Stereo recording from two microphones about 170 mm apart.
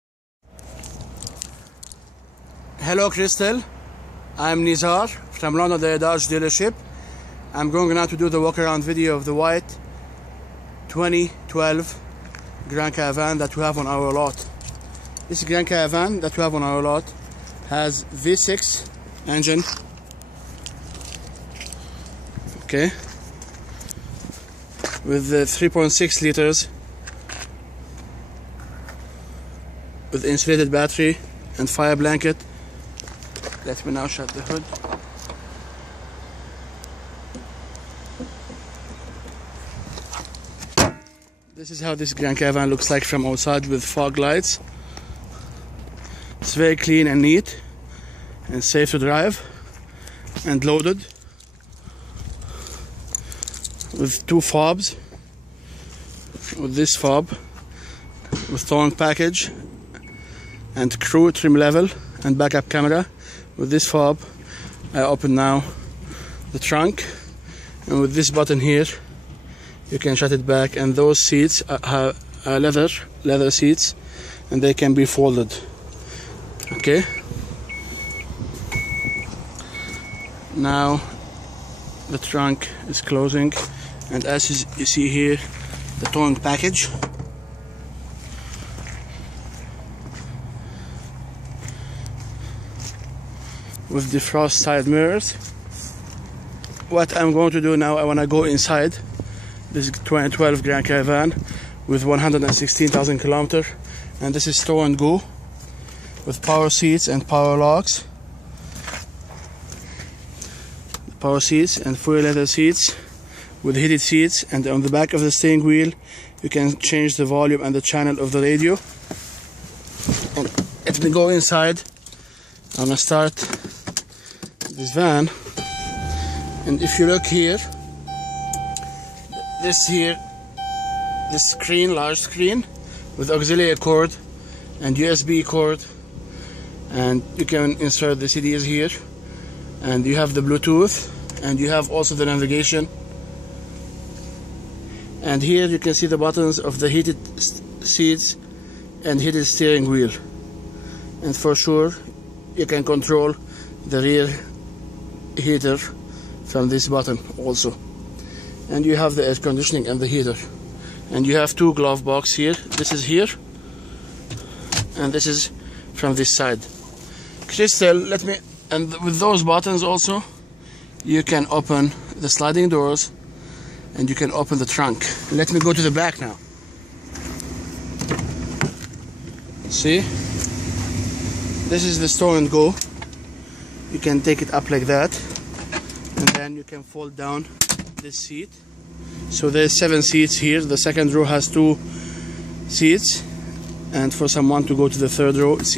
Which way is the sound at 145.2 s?
10° left (ahead or behind).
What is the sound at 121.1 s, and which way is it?
Speech, 20° left (ahead or behind).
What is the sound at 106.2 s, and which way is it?
Speech, centre (ahead or behind).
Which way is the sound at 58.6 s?
Centre (ahead or behind).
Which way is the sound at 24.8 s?
Centre (ahead or behind).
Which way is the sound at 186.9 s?
Centre (ahead or behind).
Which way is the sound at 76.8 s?
Centre (ahead or behind).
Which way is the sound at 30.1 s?
Centre (ahead or behind).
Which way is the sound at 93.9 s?
Centre (ahead or behind).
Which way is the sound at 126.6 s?
10° left (ahead or behind).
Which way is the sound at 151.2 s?
15° left (ahead or behind).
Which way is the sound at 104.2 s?
Centre (ahead or behind).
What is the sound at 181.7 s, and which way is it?
Speech, centre (ahead or behind).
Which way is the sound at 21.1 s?
50° right (ahead or behind).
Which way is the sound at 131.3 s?
10° left (ahead or behind).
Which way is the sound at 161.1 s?
5° left (ahead or behind).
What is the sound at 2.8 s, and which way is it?
Speech, 25° left (ahead or behind).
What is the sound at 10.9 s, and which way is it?
Speech, 20° left (ahead or behind).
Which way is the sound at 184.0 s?
Centre (ahead or behind).